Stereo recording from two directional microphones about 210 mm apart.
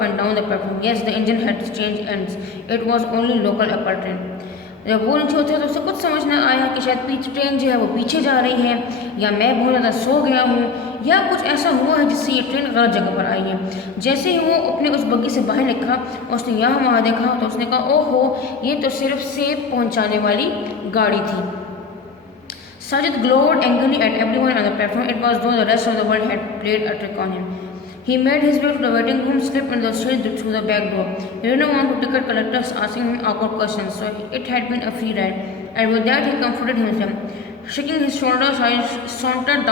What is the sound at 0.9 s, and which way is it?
A woman's voice, 50° left (ahead or behind).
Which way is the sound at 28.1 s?
45° left (ahead or behind).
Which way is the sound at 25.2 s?
50° left (ahead or behind).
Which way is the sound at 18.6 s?
45° left (ahead or behind).